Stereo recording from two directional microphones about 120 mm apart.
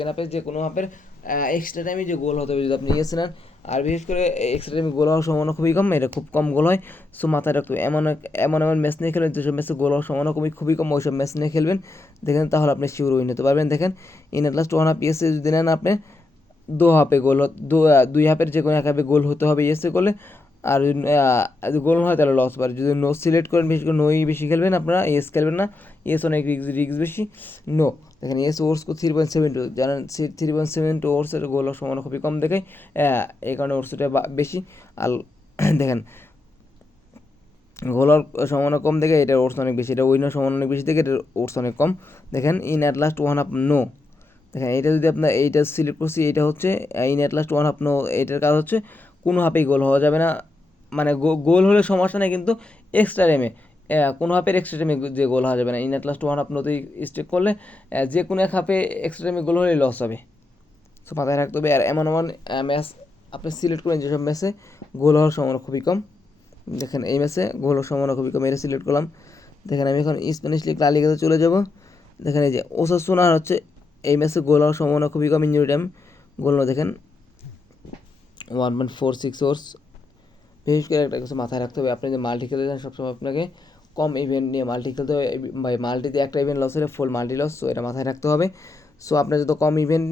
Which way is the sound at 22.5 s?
20° left (ahead or behind).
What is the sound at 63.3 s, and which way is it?
Speech, 35° left (ahead or behind).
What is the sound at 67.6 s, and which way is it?
Speech, 25° left (ahead or behind).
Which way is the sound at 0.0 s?
50° left (ahead or behind).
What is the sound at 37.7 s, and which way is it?
Speech, 20° left (ahead or behind).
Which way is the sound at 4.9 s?
30° left (ahead or behind).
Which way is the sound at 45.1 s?
20° left (ahead or behind).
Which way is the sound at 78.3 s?
40° left (ahead or behind).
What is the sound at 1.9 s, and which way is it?
A man's voice, 90° left.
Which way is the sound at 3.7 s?
80° left.